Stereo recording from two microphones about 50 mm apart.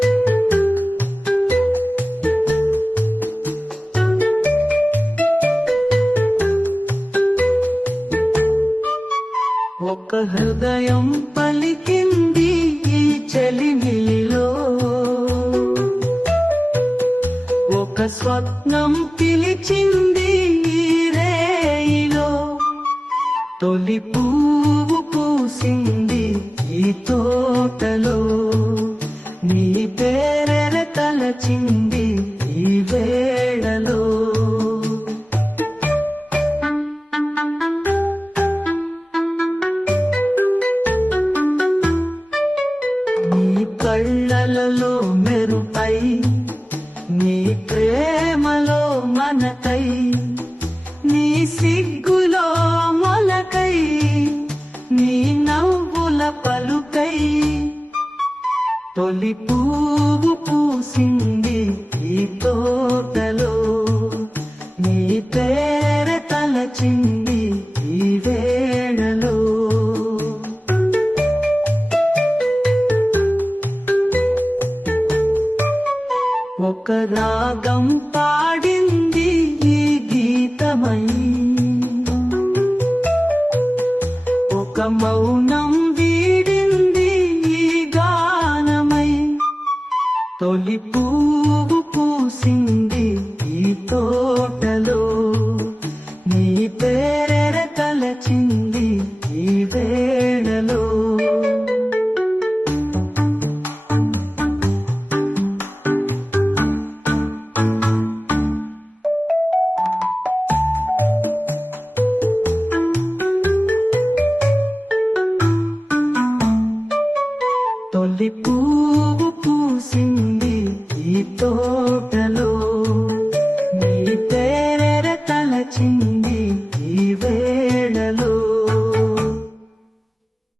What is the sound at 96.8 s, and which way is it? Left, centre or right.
Music, centre.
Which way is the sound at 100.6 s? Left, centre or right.
Left.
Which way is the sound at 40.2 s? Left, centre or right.
Left.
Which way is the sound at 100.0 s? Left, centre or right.
Centre.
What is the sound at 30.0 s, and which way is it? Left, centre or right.
Music, centre.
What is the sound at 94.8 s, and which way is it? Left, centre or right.
Music, left.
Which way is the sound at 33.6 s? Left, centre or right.
Left.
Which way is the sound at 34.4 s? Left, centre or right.
Left.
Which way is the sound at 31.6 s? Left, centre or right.
Left.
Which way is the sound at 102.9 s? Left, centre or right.
Left.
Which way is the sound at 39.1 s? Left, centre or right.
Centre.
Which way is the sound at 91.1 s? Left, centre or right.
Left.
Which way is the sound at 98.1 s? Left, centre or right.
Left.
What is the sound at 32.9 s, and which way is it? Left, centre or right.
Music, centre.